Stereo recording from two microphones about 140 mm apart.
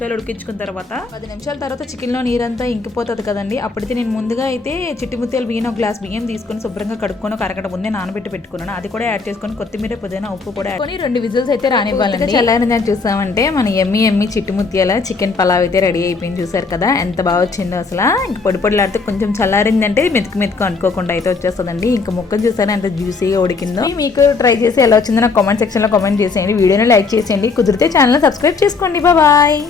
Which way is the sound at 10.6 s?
25° left (ahead or behind).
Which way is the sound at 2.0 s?
20° left (ahead or behind).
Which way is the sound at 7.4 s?
15° left (ahead or behind).